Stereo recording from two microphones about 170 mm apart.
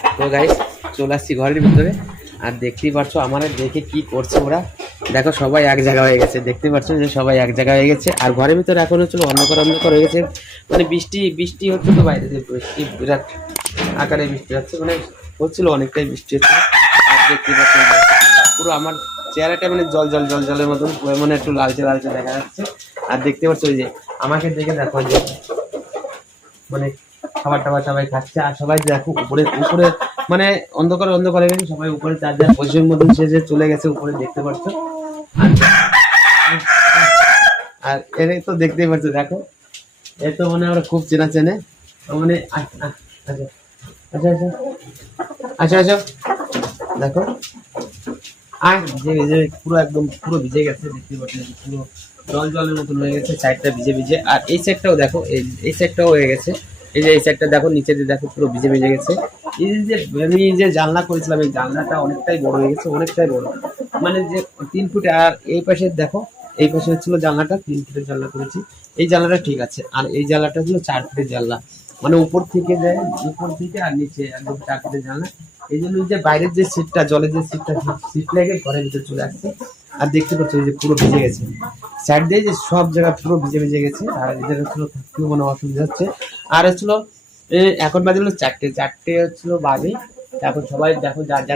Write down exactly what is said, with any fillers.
তো গাইস চলে আসছি ঘরের ভিতরে, আর দেখতেই পাচ্ছ আমার দেখে কি করছে ওরা। দেখো সবাই এক জায়গা হয়ে গেছে, দেখতে পাচ্ছ যে সবাই এক জায়গা হয়ে গেছে। আর ঘরের ভিতরে এখন হচ্ছে অন্ধকার অন্ধকার হয়ে গেছে, মানে বৃষ্টি বৃষ্টি হচ্ছে তো বাইরে, বৃষ্টি বিরাট আকারে বৃষ্টি হচ্ছে, মানে হচ্ছিল অনেকটাই বৃষ্টি হচ্ছে। আর দেখতে পাচ্ছ পুরো আমার চেহারাটা মানে জল জল জল জলের মতন মানে একটু লালচে লালচে দেখা যাচ্ছে। আর দেখতে পাচ্ছ ওই যে আমাকে দেখে দেখো যে মানে খাবার টাবার সবাই খাচ্ছে, আর সবাই দেখো উপরে উপরে মানে অন্ধকার অন্ধকার হয়ে গেছে, সবাই উপরে চার যার পজিশন মতন সে যে চলে গেছে উপরে, দেখতে পাচ্ছ। আর এর তো দেখতেই পাচ্ছ, দেখো এ তো মানে আমরা খুব চেনা চেনে মানে। আচ্ছা আচ্ছা আচ্ছা আচ্ছা আচ্ছা দেখো আর যে পুরো একদম পুরো ভিজে গেছে, দেখতে পাচ্ছ পুরো জল জলের মতন হয়ে গেছে, সাইডটা ভিজে ভিজে। আর এই সাইডটাও দেখো, এই সাইডটাও হয়ে গেছে, এই যে এই সাইডটা দেখো নিচে দিয়ে দেখো পুরো ভিজে ভিজে গেছে। এই যে আমি যে জানলা করেছিলাম এই জানলাটা অনেকটাই বড় হয়ে গেছে, অনেকটাই বড় মানে যে তিন ফুটে। আর এই পাশে দেখো এই পাশে হচ্ছিল জানলাটা তিন ফুটের জানলা করেছি, এই জানলাটা ঠিক আছে। আর এই জানলাটা ছিল চার ফুটের জানলা, মানে উপর থেকে যায় উপর থেকে আর নিচে একদম চার ফুটের জানলা। এই জন্য যে বাইরের যে সিটটা জলের যে সিটটা সিট লেগে ঘরের ভিতরে চলে আসছে। আর দেখতে পাচ্ছ এই যে পুরো ভিজে গেছে, সাইড দিয়ে যে সব জায়গা পুরো ভিজে ভিজে গেছে। আর এদের হচ্ছিল থাকতেও মানে অসুবিধা হচ্ছে। আর হচ্ছিল এখন বাজে হলো চারটে চারটে হচ্ছিল বাজে, এখন সবাই দেখো যার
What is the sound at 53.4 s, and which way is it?
Speech, centre (ahead or behind).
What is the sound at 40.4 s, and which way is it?
Speech, centre (ahead or behind).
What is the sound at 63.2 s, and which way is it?
Speech, centre (ahead or behind).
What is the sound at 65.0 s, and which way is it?
Speech, centre (ahead or behind).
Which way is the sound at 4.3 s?
5° left (ahead or behind).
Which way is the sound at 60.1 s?
Centre (ahead or behind).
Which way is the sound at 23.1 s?
5° right (ahead or behind).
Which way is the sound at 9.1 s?
Centre (ahead or behind).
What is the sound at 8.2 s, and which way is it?
Speech, 20° left (ahead or behind).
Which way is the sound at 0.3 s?
Centre (ahead or behind).